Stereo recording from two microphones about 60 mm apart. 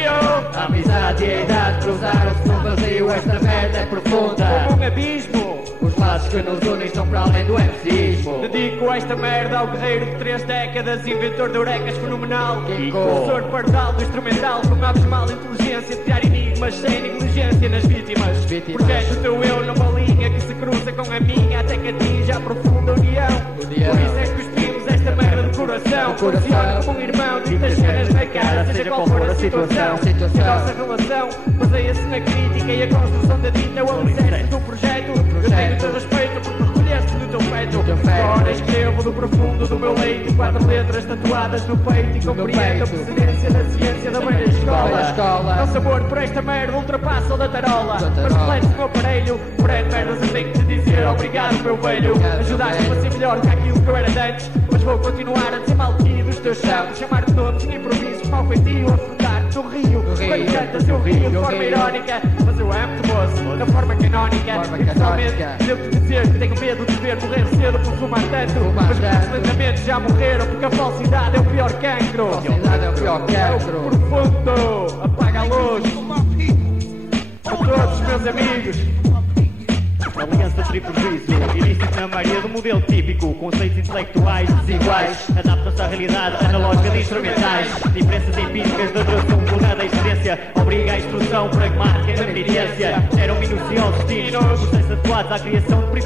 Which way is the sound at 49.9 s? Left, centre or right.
Left.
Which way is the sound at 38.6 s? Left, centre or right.
Left.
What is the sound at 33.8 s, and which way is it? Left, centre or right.
Speech, left.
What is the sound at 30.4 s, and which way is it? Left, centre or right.
Speech, left.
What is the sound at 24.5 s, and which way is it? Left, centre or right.
Music, left.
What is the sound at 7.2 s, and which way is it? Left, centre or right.
Speech, left.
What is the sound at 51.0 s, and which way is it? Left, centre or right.
Music, left.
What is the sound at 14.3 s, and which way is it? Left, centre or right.
Music, left.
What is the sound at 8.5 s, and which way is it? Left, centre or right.
Music, left.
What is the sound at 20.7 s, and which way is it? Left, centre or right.
Music, left.